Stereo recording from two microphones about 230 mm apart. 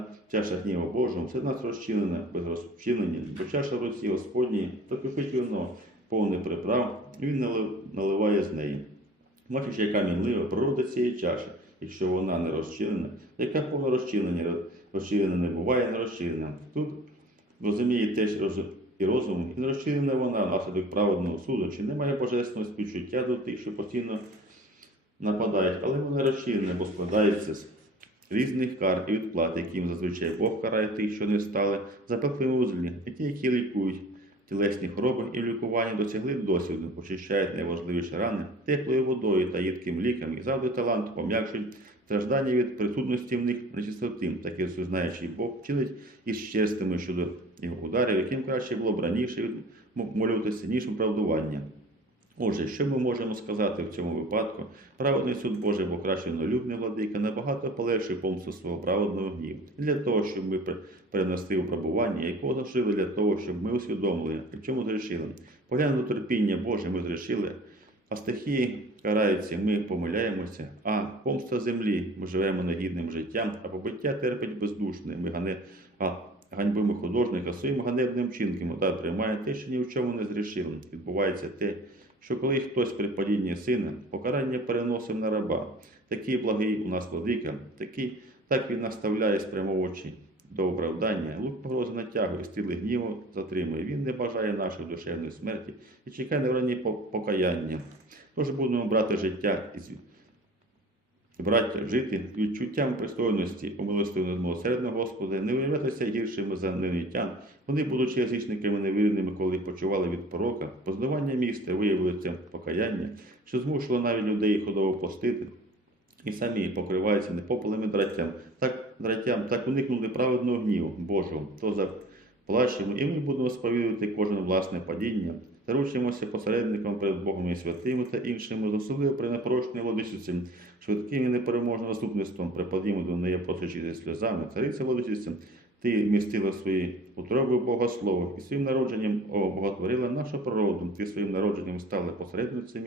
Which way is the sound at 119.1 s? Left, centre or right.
Right.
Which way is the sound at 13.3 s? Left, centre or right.
Right.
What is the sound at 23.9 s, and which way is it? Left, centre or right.
A man's voice, right.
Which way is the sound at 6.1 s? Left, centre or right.
Right.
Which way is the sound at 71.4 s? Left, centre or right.
Right.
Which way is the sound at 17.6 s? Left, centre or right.
Right.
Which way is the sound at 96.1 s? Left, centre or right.
Right.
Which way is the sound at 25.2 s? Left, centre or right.
Right.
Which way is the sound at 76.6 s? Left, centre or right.
Right.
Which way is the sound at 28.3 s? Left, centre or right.
Right.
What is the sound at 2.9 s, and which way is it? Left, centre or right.
A man's voice, right.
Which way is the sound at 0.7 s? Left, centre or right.
Right.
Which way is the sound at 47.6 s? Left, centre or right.
Right.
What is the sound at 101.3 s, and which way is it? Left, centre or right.
A man's voice, right.